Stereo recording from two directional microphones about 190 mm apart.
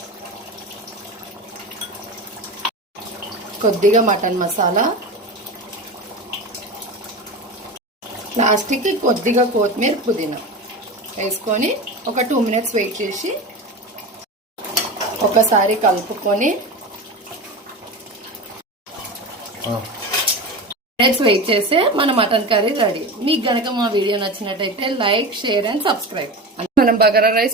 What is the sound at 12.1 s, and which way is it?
Speech, 35° right (ahead or behind).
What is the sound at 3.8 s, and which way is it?
Speech, 40° right (ahead or behind).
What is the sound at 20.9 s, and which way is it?
A woman's voice, 25° right (ahead or behind).